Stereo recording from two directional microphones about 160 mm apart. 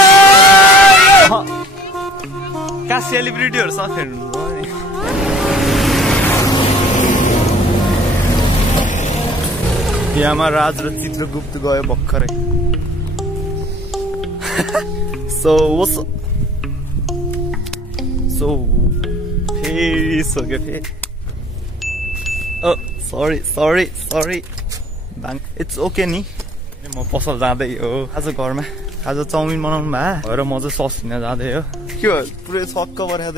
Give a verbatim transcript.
का सेलिब्रिटीहरुसँग फेर्नु यामा राज र चित्रगुप्त गयो भर्खरै सो सो फेरि सक्यो फेरि ओ सरी सरी सरी इट्स ओके नि म पसल जाँदै हो आज घरमा आज चाउमिन बनाउनु भए भएर म चाहिँ सस लिन जाँदै हो के हो पुरै छक्क परेको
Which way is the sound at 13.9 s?
Centre (ahead or behind).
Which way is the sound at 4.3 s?
Centre (ahead or behind).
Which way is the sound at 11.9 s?
Centre (ahead or behind).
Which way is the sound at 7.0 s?
50° left (ahead or behind).